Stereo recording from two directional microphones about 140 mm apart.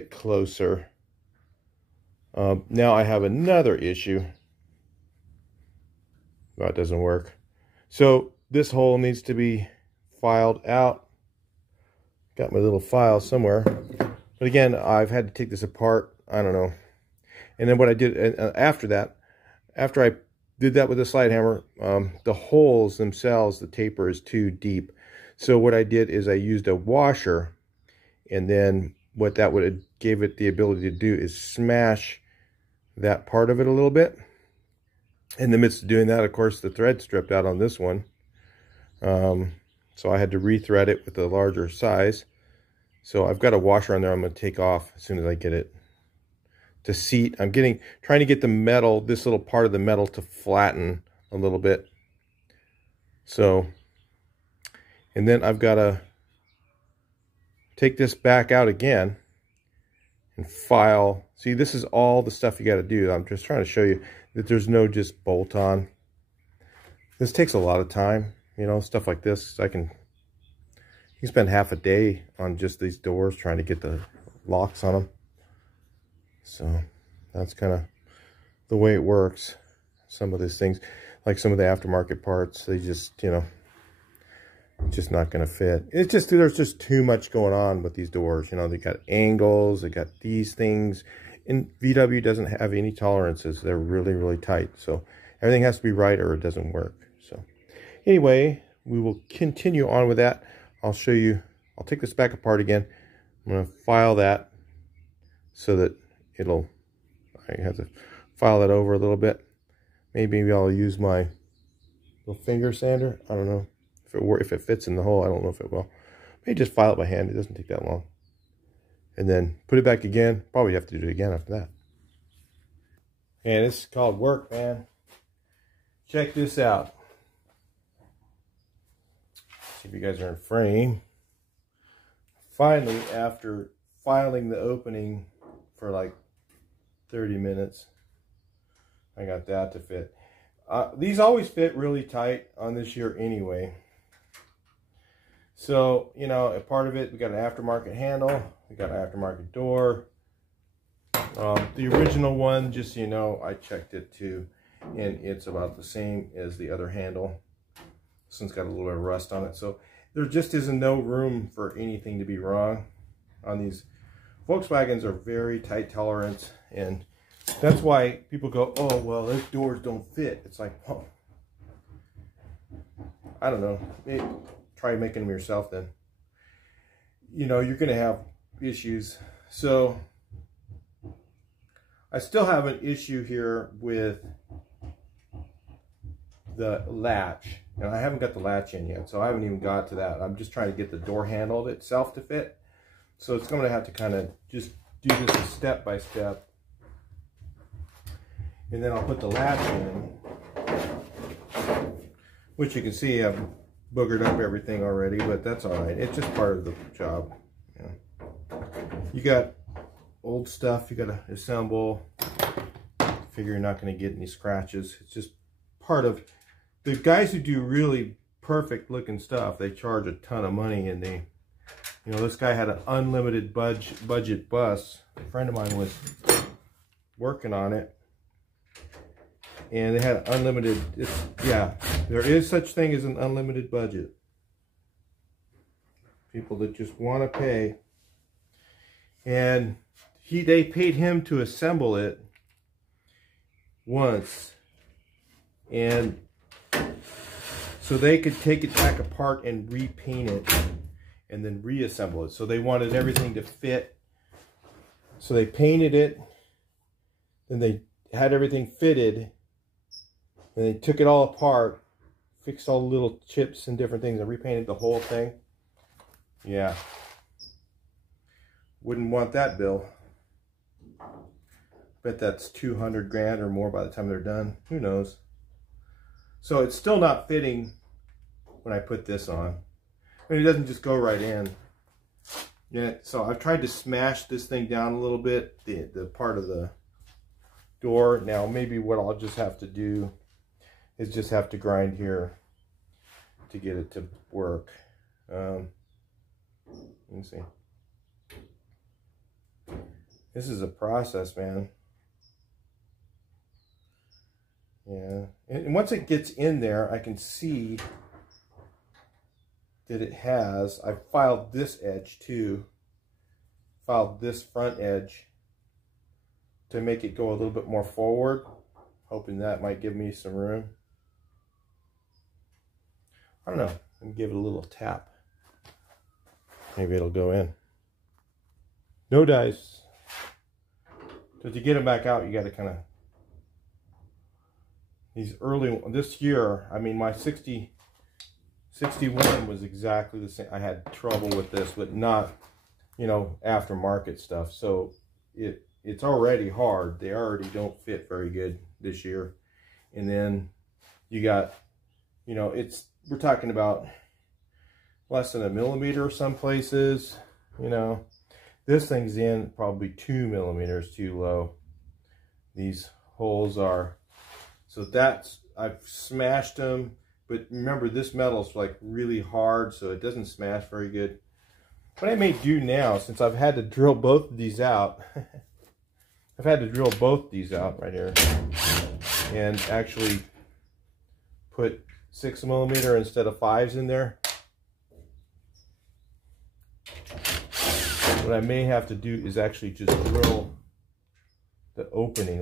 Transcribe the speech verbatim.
closer. Um, now I have another issue. Well, it doesn't work. So this hole needs to be filed out. Got my little file somewhere. But again, I've had to take this apart. I don't know. And then what I did uh, after that, after I did that with the slide hammer, um, the holes themselves, the taper is too deep. So what I did is I used a washer, and then what that would have gave it the ability to do is smash that part of it a little bit. In the midst of doing that, of course, the thread stripped out on this one. Um, so I had to rethread it with a larger size. So I've got a washer on there I'm going to take off as soon as I get it to seat. I'm getting trying to get the metal, this little part of the metal, to flatten a little bit. So, and then I've got to take this back out again and file. See, this is all the stuff you got to do. I'm just trying to show you that there's no just bolt on. This takes a lot of time, you know, stuff like this. I can, you can spend half a day on just these doors trying to get the locks on them. So that's kind of the way it works. Some of these things, like some of the aftermarket parts, they just, you know, just not going to fit. It's just, there's just too much going on with these doors. You know, they got angles, they got these things. And V W doesn't have any tolerances. They're really, really tight. So everything has to be right or it doesn't work. So anyway, we will continue on with that. I'll show you, I'll take this back apart again. I'm going to file that so that it'll, I have to file that over a little bit. Maybe I'll use my little finger sander. I don't know if it if it fits in the hole. I don't know if it will. Maybe just file it by hand. It doesn't take that long. And then put it back again. Probably have to do it again after that. Man, this is called work, man. Check this out. See if you guys are in frame. Finally, after filing the opening for like thirty minutes, I got that to fit. Uh, these always fit really tight on this year anyway. So, you know, a part of it, we got an aftermarket handle, we got an aftermarket door. Um, the original one, just so you know, I checked it too, and it's about the same as the other handle. This one's got a little bit of rust on it, so there just isn't no room for anything to be wrong on these. Volkswagens are very tight tolerance, and that's why people go, oh, well, those doors don't fit. It's like, oh, I don't know. Maybe try making them yourself then. You know, you're going to have issues. So I still have an issue here with the latch. And I haven't got the latch in yet, so I haven't even got to that. I'm just trying to get the door handle itself to fit. So it's going to have to kind of just do this step by step. And then I'll put the latch in, which you can see I've boogered up everything already, but that's all right. It's just part of the job. Yeah. You got old stuff you got to assemble. Figure you're not going to get any scratches. It's just part of the guys who do really perfect looking stuff. They charge a ton of money, and they, you know, this guy had an unlimited budget budget bus. A friend of mine was working on it, and they had unlimited. It's, yeah, there is such thing as an unlimited budget. People that just want to pay, and he they paid him to assemble it once, and so they could take it back apart and repaint it and then reassemble it. So they wanted everything to fit, so they painted it, then they had everything fitted, and they took it all apart, fixed all the little chips and different things, and repainted the whole thing. Yeah, wouldn't want that bill. Bet that's two hundred grand or more by the time they're done. Who knows? So it's still not fitting when I put this on. I mean, it doesn't just go right in. Yeah, so I've tried to smash this thing down a little bit, the, the part of the door. Now maybe what I'll just have to do is just have to grind here to get it to work. Um, let me see. This is a process, man. Yeah, and once it gets in there, I can see that it has, I filed this edge too, filed this front edge to make it go a little bit more forward, hoping that might give me some room. I don't know, let me give it a little tap. Maybe it'll go in. No dice. So to get them back out, you got to kind of, these early, this year, I mean, my sixty, sixty-one was exactly the same. I had trouble with this, but not, you know, aftermarket stuff. So it it's already hard. They already don't fit very good this year. And then you got, you know, it's, we're talking about less than a millimeter some places, you know. This thing's in probably two millimeters too low. These holes are, so that's, I've smashed them, but remember this metal's like really hard, so it doesn't smash very good. What I may do now, since I've had to drill both of these out, I've had to drill both these out right here, and actually put six millimeter instead of fives in there. What I may have to do is actually just drill the opening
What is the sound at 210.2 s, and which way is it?
Speech, 25° left (ahead or behind).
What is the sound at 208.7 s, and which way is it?
Drawer open or close, 20° left (ahead or behind).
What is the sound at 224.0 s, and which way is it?
Speech, 5° left (ahead or behind).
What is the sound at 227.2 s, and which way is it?
Speech, 5° left (ahead or behind).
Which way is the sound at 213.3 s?
Centre (ahead or behind).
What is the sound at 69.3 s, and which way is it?
Speech, 10° left (ahead or behind).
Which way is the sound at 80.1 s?
20° left (ahead or behind).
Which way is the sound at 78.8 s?
5° left (ahead or behind).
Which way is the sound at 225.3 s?
10° right (ahead or behind).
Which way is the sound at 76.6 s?
25° left (ahead or behind).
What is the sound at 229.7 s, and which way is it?
Speech, 15° left (ahead or behind).